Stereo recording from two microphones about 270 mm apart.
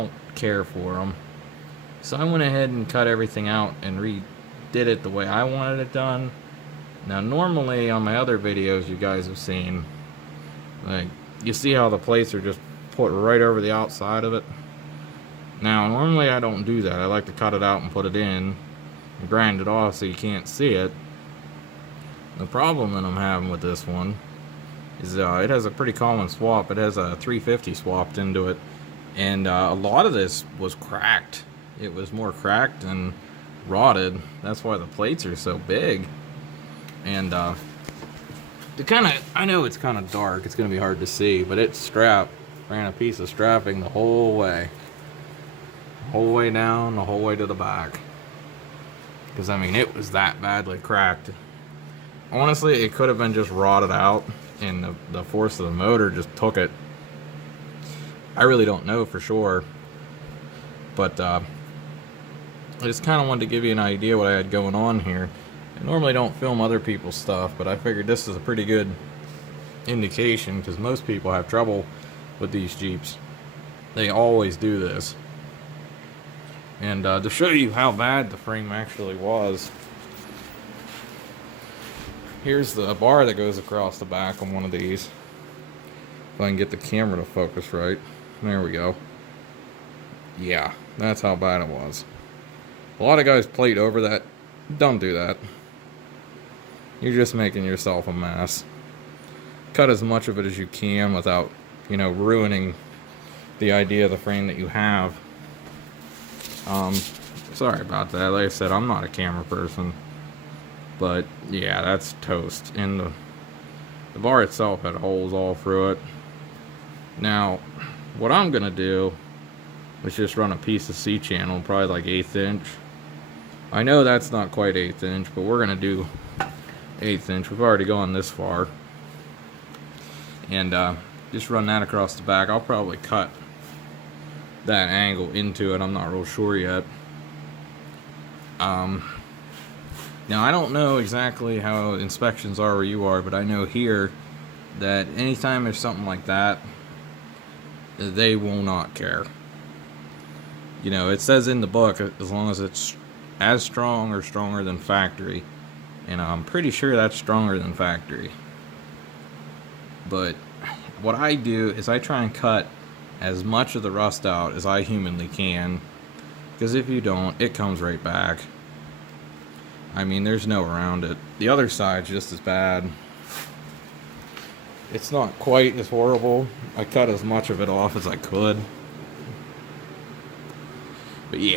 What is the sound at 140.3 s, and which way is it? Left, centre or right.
Speech, centre.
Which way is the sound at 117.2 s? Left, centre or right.
Centre.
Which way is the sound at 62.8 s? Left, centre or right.
Right.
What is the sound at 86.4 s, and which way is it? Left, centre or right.
Speech, right.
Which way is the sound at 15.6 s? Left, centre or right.
Right.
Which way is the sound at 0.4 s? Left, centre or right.
Centre.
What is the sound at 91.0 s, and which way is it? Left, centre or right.
Speech, right.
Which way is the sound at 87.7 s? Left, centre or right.
Right.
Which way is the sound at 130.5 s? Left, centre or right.
Centre.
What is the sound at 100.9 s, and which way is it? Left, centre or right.
Speech, right.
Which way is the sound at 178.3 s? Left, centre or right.
Right.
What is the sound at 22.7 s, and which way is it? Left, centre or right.
Speech, right.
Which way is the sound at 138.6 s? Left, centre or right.
Right.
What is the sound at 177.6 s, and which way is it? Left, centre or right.
Speech, right.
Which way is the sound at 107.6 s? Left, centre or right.
Centre.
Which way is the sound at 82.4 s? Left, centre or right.
Right.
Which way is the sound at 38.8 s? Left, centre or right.
Right.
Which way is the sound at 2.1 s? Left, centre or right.
Centre.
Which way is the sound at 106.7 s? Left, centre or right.
Centre.